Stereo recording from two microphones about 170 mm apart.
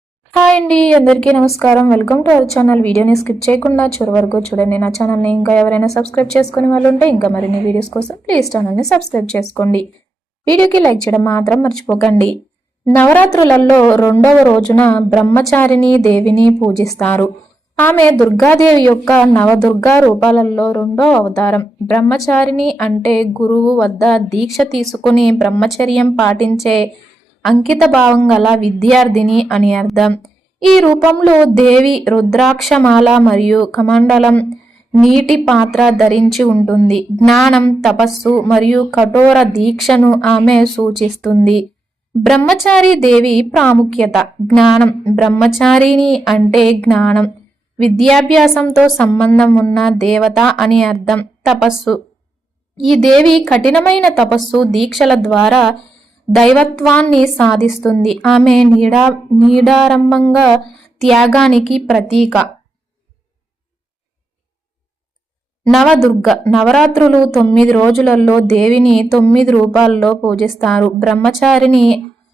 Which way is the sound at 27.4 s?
Centre (ahead or behind).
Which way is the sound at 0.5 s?
5° left (ahead or behind).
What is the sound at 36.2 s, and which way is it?
A woman's voice, centre (ahead or behind).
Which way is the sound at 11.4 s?
5° left (ahead or behind).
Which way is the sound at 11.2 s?
15° left (ahead or behind).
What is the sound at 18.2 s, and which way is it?
Speech, 10° left (ahead or behind).